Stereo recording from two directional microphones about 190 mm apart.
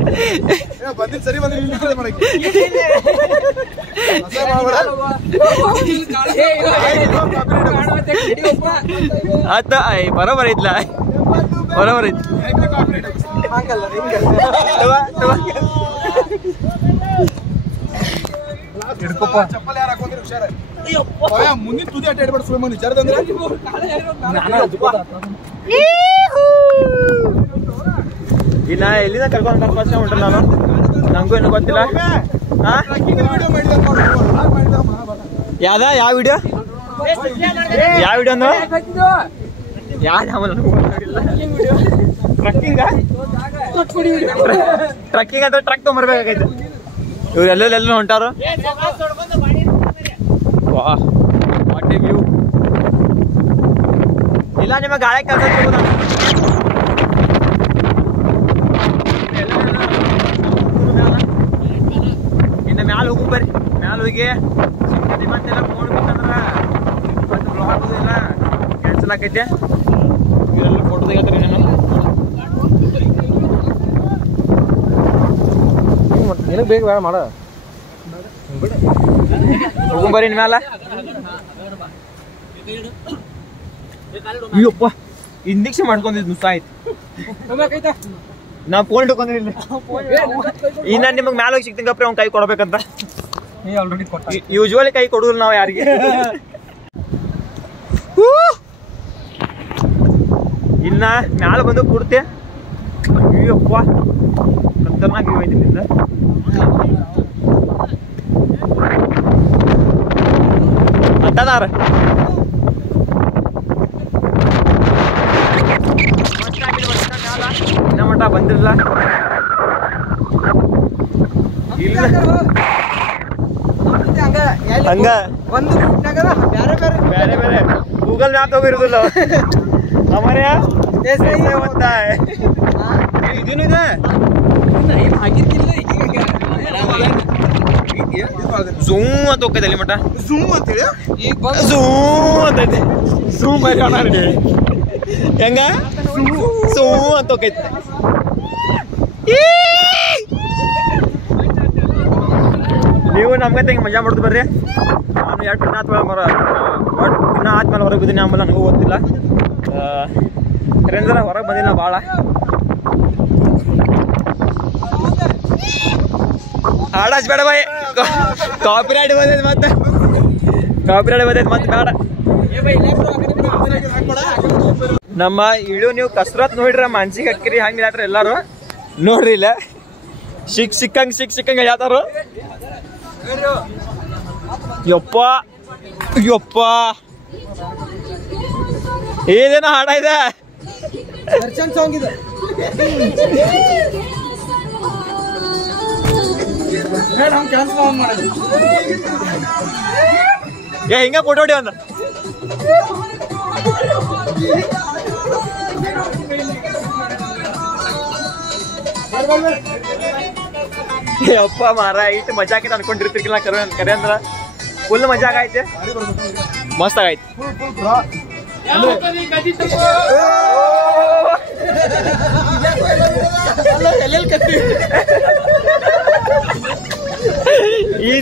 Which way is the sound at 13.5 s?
10° left (ahead or behind).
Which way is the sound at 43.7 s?
35° right (ahead or behind).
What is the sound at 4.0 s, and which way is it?
Speech, 5° right (ahead or behind).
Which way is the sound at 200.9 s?
5° left (ahead or behind).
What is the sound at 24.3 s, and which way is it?
A man's voice, 45° right (ahead or behind).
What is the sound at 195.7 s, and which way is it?
Music, 55° right (ahead or behind).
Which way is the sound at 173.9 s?
45° left (ahead or behind).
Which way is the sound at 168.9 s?
35° left (ahead or behind).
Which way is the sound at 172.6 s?
40° right (ahead or behind).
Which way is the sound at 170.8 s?
10° right (ahead or behind).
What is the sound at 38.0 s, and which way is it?
Speech, 5° left (ahead or behind).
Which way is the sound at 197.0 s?
50° right (ahead or behind).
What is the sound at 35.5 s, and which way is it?
Speech, 35° left (ahead or behind).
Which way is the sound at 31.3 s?
10° left (ahead or behind).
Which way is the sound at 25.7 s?
5° right (ahead or behind).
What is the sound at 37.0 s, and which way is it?
Speech, 55° left (ahead or behind).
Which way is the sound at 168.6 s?
10° left (ahead or behind).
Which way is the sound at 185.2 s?
10° right (ahead or behind).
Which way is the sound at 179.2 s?
20° left (ahead or behind).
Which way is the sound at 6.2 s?
50° left (ahead or behind).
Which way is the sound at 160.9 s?
15° right (ahead or behind).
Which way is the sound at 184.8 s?
20° right (ahead or behind).